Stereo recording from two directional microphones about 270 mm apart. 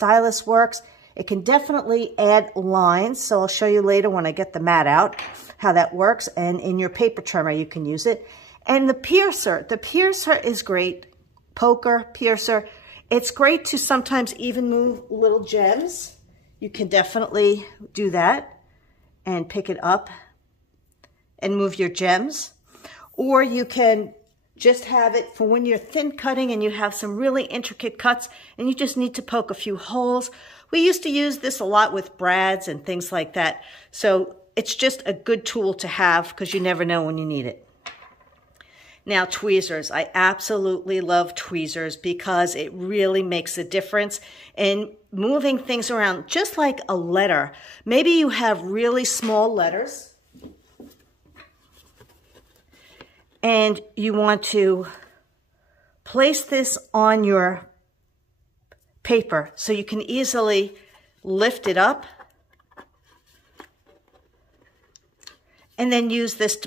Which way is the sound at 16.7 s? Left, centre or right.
Left.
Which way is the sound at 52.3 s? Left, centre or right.
Centre.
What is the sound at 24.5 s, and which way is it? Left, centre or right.
A woman's voice, left.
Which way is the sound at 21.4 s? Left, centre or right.
Centre.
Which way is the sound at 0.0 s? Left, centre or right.
Centre.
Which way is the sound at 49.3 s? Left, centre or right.
Centre.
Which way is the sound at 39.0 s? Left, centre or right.
Centre.